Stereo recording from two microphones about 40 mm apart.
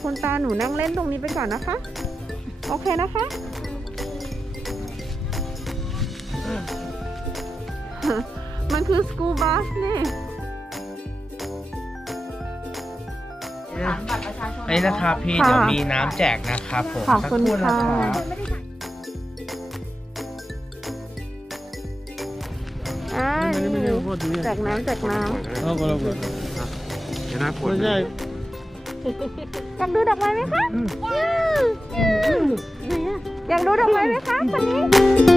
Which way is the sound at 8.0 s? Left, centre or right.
Centre.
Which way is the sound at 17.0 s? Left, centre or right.
Centre.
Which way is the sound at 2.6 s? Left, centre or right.
Centre.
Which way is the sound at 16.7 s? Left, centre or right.
Left.